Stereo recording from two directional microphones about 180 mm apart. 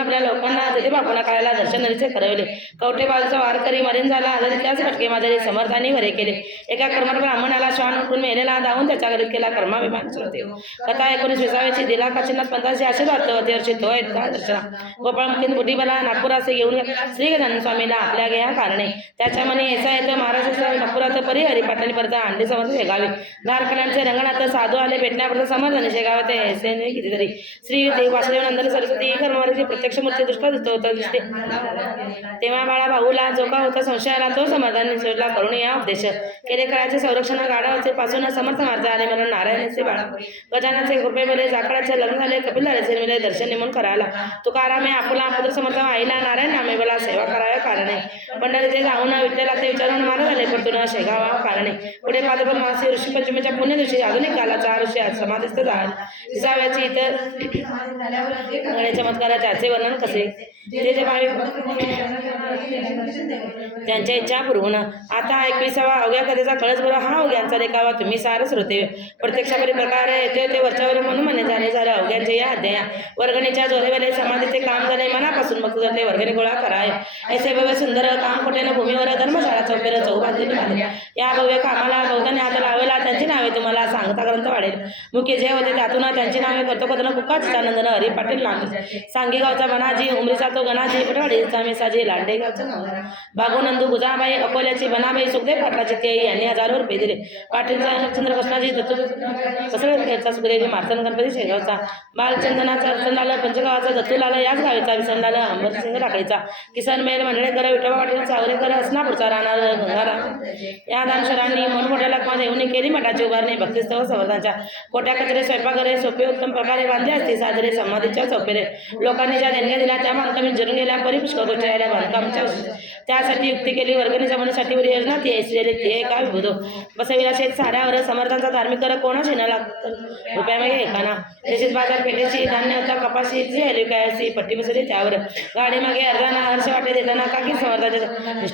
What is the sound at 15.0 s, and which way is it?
A woman's voice, 30° right (ahead or behind).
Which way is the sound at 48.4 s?
40° right (ahead or behind).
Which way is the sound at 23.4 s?
35° right (ahead or behind).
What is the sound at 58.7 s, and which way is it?
A woman's voice, 40° right (ahead or behind).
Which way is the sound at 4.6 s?
30° right (ahead or behind).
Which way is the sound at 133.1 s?
35° right (ahead or behind).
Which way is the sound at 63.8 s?
40° right (ahead or behind).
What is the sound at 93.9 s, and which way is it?
A man's voice, 30° right (ahead or behind).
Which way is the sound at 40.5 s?
40° right (ahead or behind).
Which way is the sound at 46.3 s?
40° right (ahead or behind).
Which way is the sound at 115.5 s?
35° right (ahead or behind).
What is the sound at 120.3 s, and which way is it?
A man's voice, 35° right (ahead or behind).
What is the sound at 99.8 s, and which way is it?
A man's voice, 30° right (ahead or behind).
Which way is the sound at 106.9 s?
30° right (ahead or behind).